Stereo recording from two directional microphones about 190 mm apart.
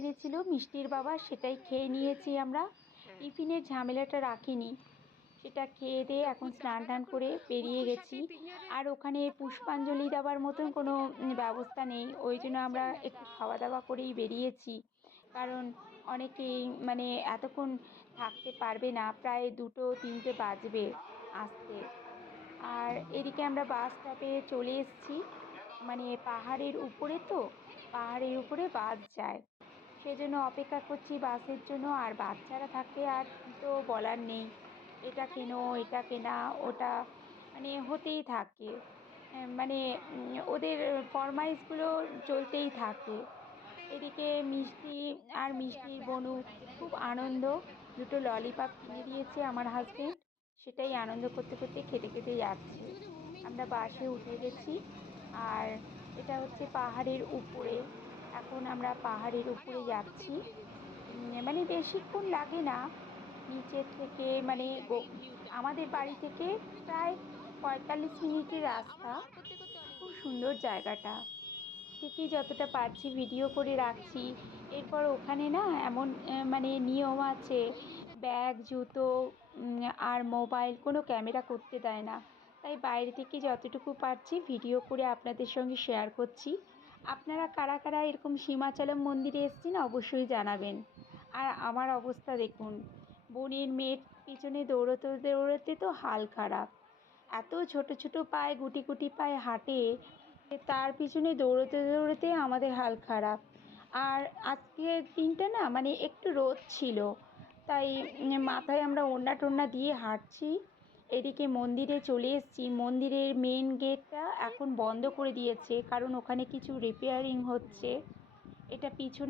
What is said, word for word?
গেছিল মিষ্টির বাবা, সেটাই খেয়ে নিয়েছি আমরা। টিফিনের ঝামেলাটা রাখিনি, সেটা খেয়ে দিয়ে এখন স্নান টান করে বেরিয়ে গেছি। আর ওখানে পুষ্পাঞ্জলি দেওয়ার মতন কোনো ব্যবস্থা নেই, ওই জন্য আমরা একটু খাওয়া দাওয়া করেই বেরিয়েছি। কারণ অনেকেই মানে এতক্ষণ থাকতে পারবে না, প্রায় দুটো তিনটে বাজবে আসতে। আর এদিকে আমরা বাস স্টপে চলে এসেছি, মানে পাহাড়ের উপরে তো, পাহাড়ের উপরে বাস যায়, সেজন্য অপেক্ষা করছি বাসের জন্য। আর বাচ্চারা থাকলে আর তো বলার নেই, এটা কেনো এটা কেনা ওটা মানে হতেই থাকে, মানে ওদের ফরমাইশগুলো চলতেই থাকে। এদিকে মিষ্টি আর মিষ্টির বনু খুব আনন্দ, দুটো ললিপপ কিনে দিয়েছে আমার হাজব্যান্ড, সেটাই আনন্দ করতে করতে খেতে খেতে যাচ্ছি। আমরা বাসে উঠে গেছি, আর এটা হচ্ছে পাহাড়ের উপরে। এখন আমরা পাহাড়ের উপরে যাচ্ছি, মানে বেশিক্ষণ লাগে না নিচের থেকে, মানে আমাদের বাড়ি থেকে প্রায় পঁয়তাল্লিশ মিনিটের রাস্তা। খুব সুন্দর জায়গাটা, ঠিকই যতটা পারছি ভিডিও করে রাখছি। এরপর ওখানে না এমন মানে নিয়ম আছে, ব্যাগ জুতো আর মোবাইল কোনো ক্যামেরা করতে দেয় না, তাই বাইরে থেকে যতটুকু পারছি ভিডিও করে আপনাদের সঙ্গে শেয়ার করছি। আপনারা কারা কারা এরকম সীমাচলম মন্দিরে এসেছেন অবশ্যই জানাবেন। আর আমার অবস্থা দেখুন, বোনের মেয়ের পিছনে দৌড়তে দৌড়তে তো হাল খারাপ, এত ছোট ছোট পায়ে গুটি গুটি পায়ে হাঁটে, তার পিছনে দৌড়তে দৌড়তে আমাদের হাল খারাপ। আর আজকের দিনটা না মানে একটু রোদ ছিল, তাই মাথায় আমরা ওড়না টোড়না দিয়ে হাঁটছি। এদিকে মন্দিরে চলে এসেছি, মন্দিরের মেন গেটটা এখন বন্ধ করে দিয়েছে, কারণ ওখানে কিছু রিপেয়ারিং হচ্ছে। এটা পিছনে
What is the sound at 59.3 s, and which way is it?
A woman's voice, 10° left (ahead or behind).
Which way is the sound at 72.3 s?
20° left (ahead or behind).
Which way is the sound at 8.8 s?
15° left (ahead or behind).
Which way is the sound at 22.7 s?
5° left (ahead or behind).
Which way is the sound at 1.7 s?
10° right (ahead or behind).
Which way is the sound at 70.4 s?
15° left (ahead or behind).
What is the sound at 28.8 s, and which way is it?
A woman's voice, centre (ahead or behind).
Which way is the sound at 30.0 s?
10° left (ahead or behind).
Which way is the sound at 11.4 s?
Centre (ahead or behind).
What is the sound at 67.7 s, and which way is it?
A woman's voice, 15° left (ahead or behind).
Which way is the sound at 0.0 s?
10° left (ahead or behind).